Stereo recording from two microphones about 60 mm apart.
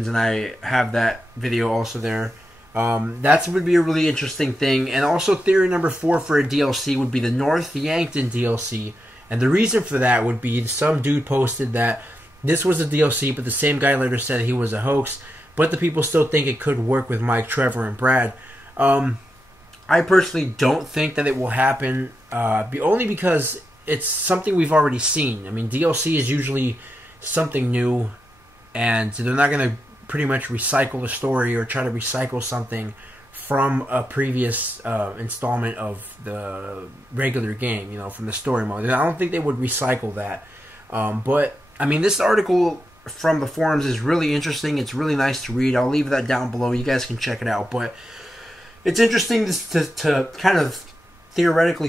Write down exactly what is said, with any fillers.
And I have that video also there. Um, that would be a really interesting thing. And also theory number four for a D L C would be the North Yankton D L C. And the reason for that would be some dude posted that this was a D L C, but the same guy later said he was a hoax. But the people still think it could work with Mike, Trevor, and Brad. Um, I personally don't think that it will happen, uh, be, only because it's something we've already seen. I mean, D L C is usually something new, and they're not going to pretty much recycle the story or try to recycle something from a previous uh, installment of the regular game, you know, from the story mode. I don't think they would recycle that. Um, but, I mean, this article from the forums is really interesting. It's really nice to read. I'll leave that down below. You guys can check it out. But it's interesting to, to, to kind of theoretically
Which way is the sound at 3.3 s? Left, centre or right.
Centre.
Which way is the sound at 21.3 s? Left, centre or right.
Right.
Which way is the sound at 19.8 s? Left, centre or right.
Centre.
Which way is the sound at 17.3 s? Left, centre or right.
Right.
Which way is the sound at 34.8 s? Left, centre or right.
Right.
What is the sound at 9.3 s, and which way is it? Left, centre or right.
Speech, centre.